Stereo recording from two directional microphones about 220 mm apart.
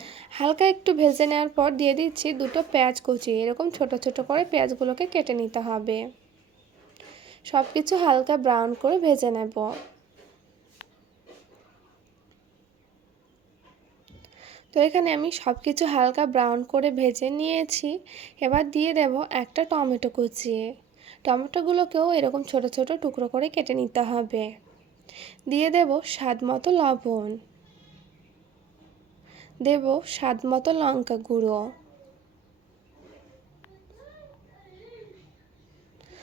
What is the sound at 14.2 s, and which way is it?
A woman's voice, 25° right (ahead or behind).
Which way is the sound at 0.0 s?
25° right (ahead or behind).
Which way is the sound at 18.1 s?
30° right (ahead or behind).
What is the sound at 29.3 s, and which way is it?
A woman's voice, 25° right (ahead or behind).